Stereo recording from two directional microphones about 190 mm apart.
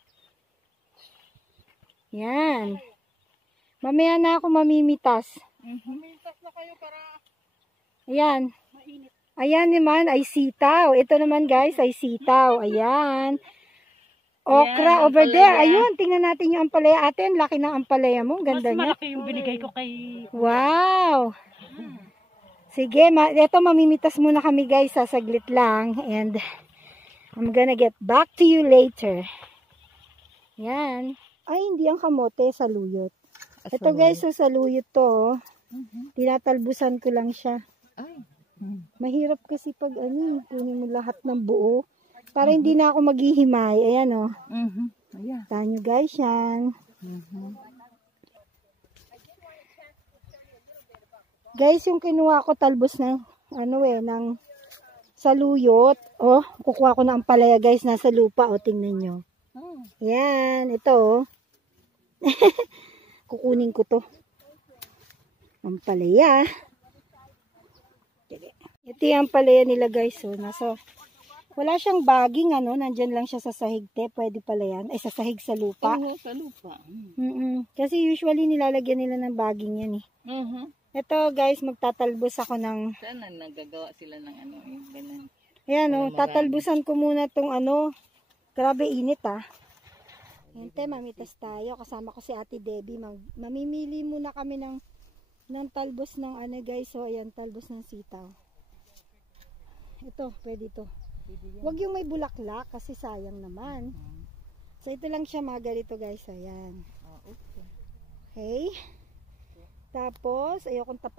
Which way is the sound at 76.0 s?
45° right (ahead or behind).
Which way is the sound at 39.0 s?
40° right (ahead or behind).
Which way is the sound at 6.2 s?
40° right (ahead or behind).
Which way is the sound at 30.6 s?
5° right (ahead or behind).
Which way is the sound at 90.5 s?
30° right (ahead or behind).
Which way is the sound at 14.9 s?
5° right (ahead or behind).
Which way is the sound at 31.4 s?
35° right (ahead or behind).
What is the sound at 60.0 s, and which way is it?
Speech, 45° right (ahead or behind).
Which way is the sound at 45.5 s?
35° right (ahead or behind).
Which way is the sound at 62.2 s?
30° right (ahead or behind).